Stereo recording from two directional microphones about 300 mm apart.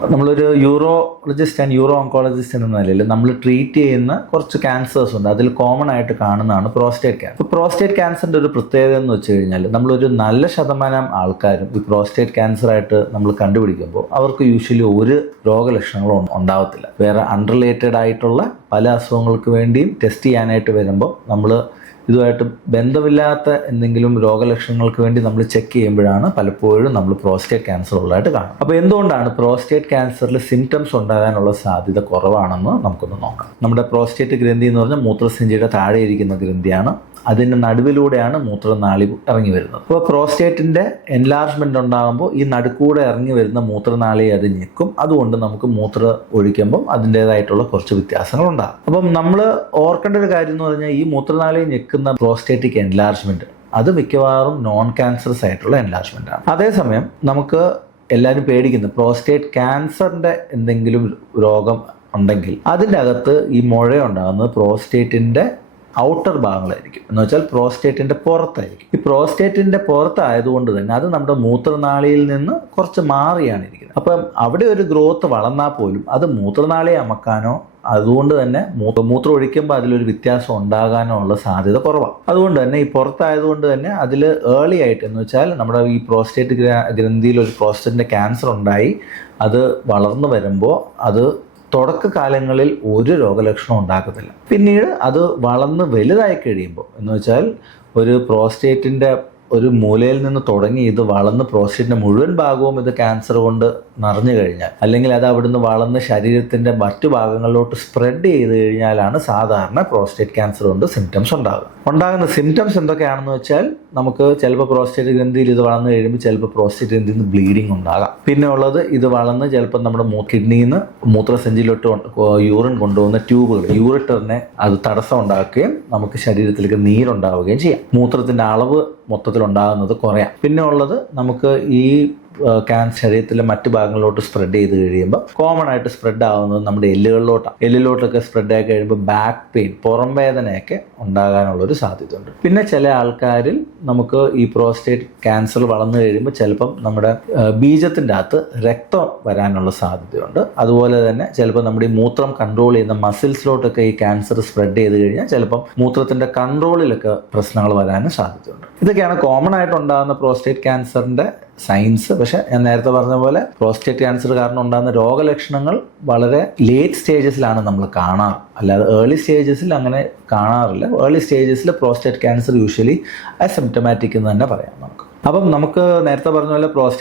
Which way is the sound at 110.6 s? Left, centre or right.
Centre.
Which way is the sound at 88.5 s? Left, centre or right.
Centre.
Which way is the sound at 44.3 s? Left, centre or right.
Centre.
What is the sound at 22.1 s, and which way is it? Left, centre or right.
Speech, centre.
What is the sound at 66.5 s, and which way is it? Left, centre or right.
Speech, centre.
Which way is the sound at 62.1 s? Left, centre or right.
Centre.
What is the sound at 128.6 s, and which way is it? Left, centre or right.
Speech, right.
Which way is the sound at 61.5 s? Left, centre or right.
Right.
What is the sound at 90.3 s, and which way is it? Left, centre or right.
Speech, centre.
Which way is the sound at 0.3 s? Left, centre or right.
Centre.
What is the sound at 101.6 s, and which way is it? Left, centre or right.
Speech, centre.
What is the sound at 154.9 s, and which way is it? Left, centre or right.
Speech, centre.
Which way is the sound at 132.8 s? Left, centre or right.
Centre.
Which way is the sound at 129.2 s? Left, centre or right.
Centre.